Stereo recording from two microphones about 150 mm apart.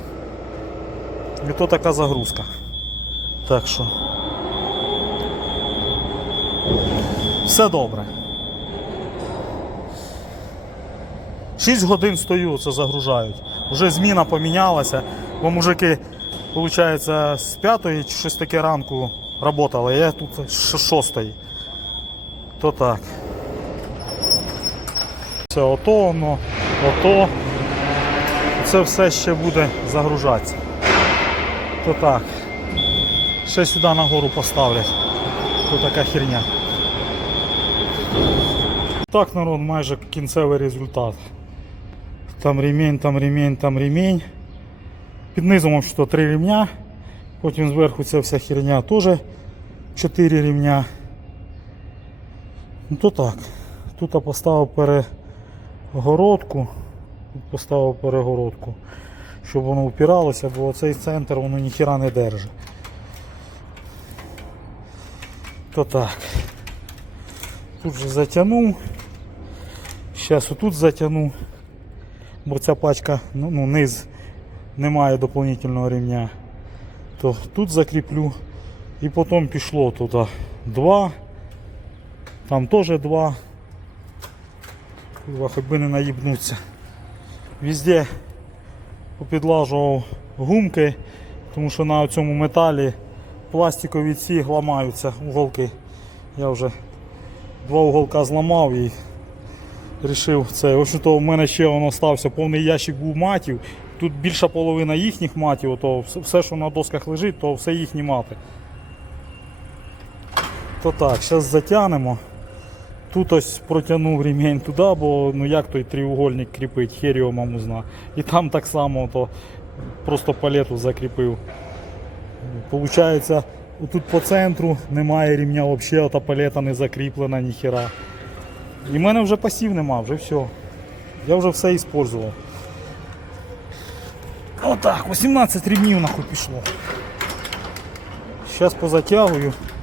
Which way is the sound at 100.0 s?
25° right (ahead or behind).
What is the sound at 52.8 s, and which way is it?
Speech, 30° right (ahead or behind).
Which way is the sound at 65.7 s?
15° right (ahead or behind).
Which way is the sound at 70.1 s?
10° right (ahead or behind).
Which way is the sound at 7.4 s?
30° right (ahead or behind).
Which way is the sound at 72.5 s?
15° right (ahead or behind).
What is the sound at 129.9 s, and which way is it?
Speech, 10° left (ahead or behind).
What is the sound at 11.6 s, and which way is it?
A man's voice, 20° right (ahead or behind).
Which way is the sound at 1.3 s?
20° right (ahead or behind).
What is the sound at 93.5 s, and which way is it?
A man's voice, 15° right (ahead or behind).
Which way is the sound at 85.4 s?
25° right (ahead or behind).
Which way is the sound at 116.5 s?
5° right (ahead or behind).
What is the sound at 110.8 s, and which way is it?
A man's voice, 20° right (ahead or behind).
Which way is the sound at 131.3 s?
25° right (ahead or behind).